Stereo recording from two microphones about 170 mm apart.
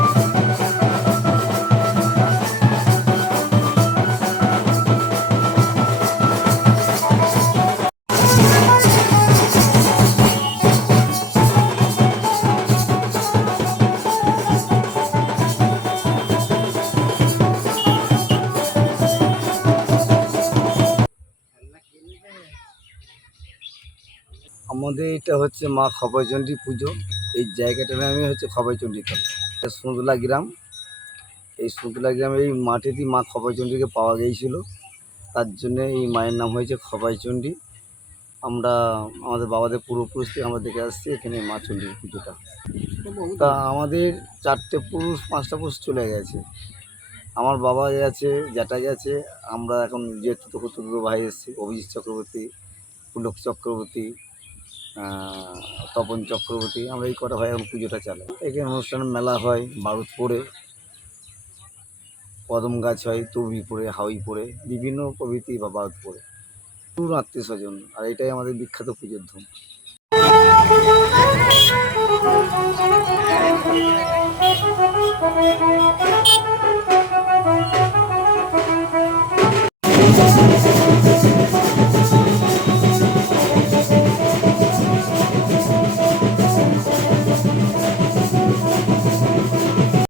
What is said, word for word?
আমাদের এটা হচ্ছে মা খপাইচণ্ডী পুজো। এই জায়গাটার নামই হচ্ছে খপাইচণ্ডীতলা। এটা সুঁদলা গ্রাম। এই সুঁদলা গ্রামে এই মাটিতেই মা খপাইচণ্ডীকে পাওয়া গিয়েছিল, তার জন্যে এই মায়ের নাম হয়েছে খপাইচণ্ডী। আমরা আমাদের বাবাদের পূর্বপুরুষ থেকে আমরা দেখে আসছি এখানে মা চণ্ডীর পুজোটা। তা আমাদের চারটে পুরুষ পাঁচটা পুরুষ চলে গেছে, আমার বাবা গেছে, জ্যাঠা গেছে, আমরা এখন যেহেতু তো দুটো ভাই এসেছি, অভিজিৎ চক্রবর্তী, পুলক চক্রবর্তী, তপন চক্রবর্তী, আমরা এই কটা ভাই এখন পুজোটা চালাই। এখানে অনুষ্ঠান মেলা হয়, বারুদ পড়ে, কদম গাছ হয়, তবি পড়ে, হাউই পড়ে, বিভিন্ন প্রভৃতি বা বারুদ পড়ে, পুরো আত্মীয় স্বজন। আর এটাই আমাদের বিখ্যাত পুজোর ধুম।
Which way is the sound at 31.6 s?
30° right (ahead or behind).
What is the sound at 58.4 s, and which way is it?
Cricket, 30° right (ahead or behind).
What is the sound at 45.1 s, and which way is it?
Speech, 35° right (ahead or behind).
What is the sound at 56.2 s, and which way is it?
Speech, 30° right (ahead or behind).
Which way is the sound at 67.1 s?
35° right (ahead or behind).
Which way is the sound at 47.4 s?
30° right (ahead or behind).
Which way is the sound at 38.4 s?
30° right (ahead or behind).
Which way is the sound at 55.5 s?
15° right (ahead or behind).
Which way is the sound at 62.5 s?
35° right (ahead or behind).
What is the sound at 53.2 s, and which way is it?
Speech, 30° right (ahead or behind).